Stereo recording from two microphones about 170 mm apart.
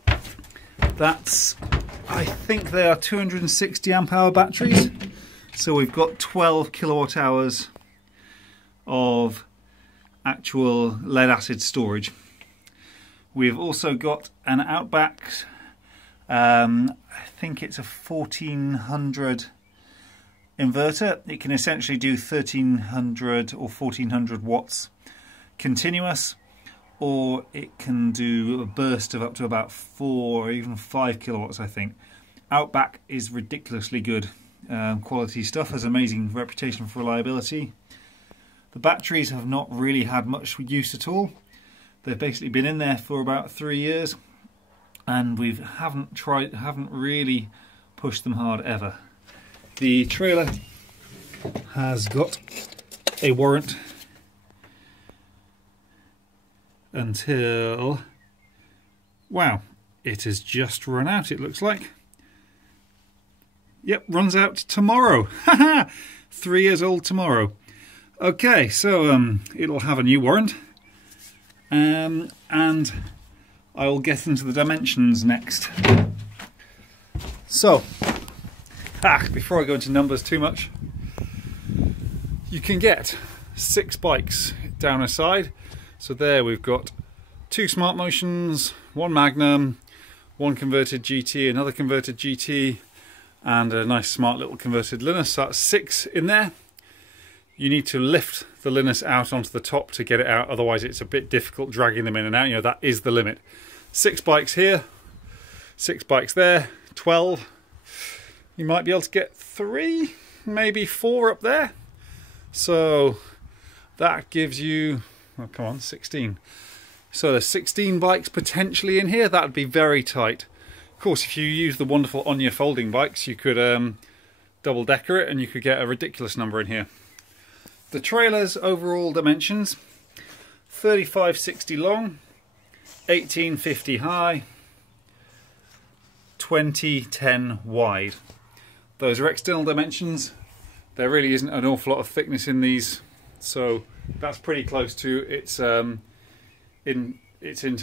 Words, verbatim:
That's, I think they are two hundred sixty amp hour batteries. So we've got twelve kilowatt hours of actual lead acid storage. We've also got an Outback, um, I think it's a fourteen hundred inverter. It can essentially do thirteen hundred or fourteen hundred watts continuous, or it can do a burst of up to about four or even five kilowatts, I think. Outback is ridiculously good um, quality stuff, has amazing reputation for reliability. The batteries have not really had much use at all. They've basically been in there for about three years, and we haven't tried, haven't really pushed them hard ever. The trailer has got a warrant until, wow, it has just run out, it looks like. Yep, runs out tomorrow. Haha, three years old tomorrow. Okay, so um, it'll have a new warrant. Um, and I will get into the dimensions next. So, ah, before I go into numbers too much, you can get six bikes down a side. So there we've got two Smart Motions, one Magnum, one converted G T, another converted G T, and a nice smart little converted Linus. So that's six in there. You need to lift the Linus out onto the top to get it out, otherwise it's a bit difficult dragging them in and out. You know, that is the limit. Six bikes here, six bikes there, twelve. You might be able to get three, maybe four up there. So that gives you, oh come on, sixteen. So there's sixteen bikes potentially in here. That would be very tight. Of course, if you use the wonderful Onya folding bikes, you could um, double decker it and you could get a ridiculous number in here. The trailer's overall dimensions, thirty-five sixty long, eighteen fifty high, twenty ten wide. Those are external dimensions. There really isn't an awful lot of thickness in these, so that's pretty close to its um, in its internal.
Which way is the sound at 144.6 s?
15° right (ahead or behind).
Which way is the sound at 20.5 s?
15° right (ahead or behind).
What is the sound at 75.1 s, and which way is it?
Speech, 20° left (ahead or behind).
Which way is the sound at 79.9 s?
10° right (ahead or behind).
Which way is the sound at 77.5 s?
25° left (ahead or behind).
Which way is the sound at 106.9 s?
Centre (ahead or behind).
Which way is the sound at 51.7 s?
5° right (ahead or behind).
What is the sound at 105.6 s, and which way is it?
Speech, 10° right (ahead or behind).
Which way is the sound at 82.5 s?
20° right (ahead or behind).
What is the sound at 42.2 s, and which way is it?
Speech, 15° right (ahead or behind).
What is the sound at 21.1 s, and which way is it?
Speech, 15° right (ahead or behind).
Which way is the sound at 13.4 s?
10° right (ahead or behind).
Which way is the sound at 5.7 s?
15° left (ahead or behind).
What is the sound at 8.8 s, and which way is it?
Speech, 10° right (ahead or behind).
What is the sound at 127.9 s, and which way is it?
Speech, 15° right (ahead or behind).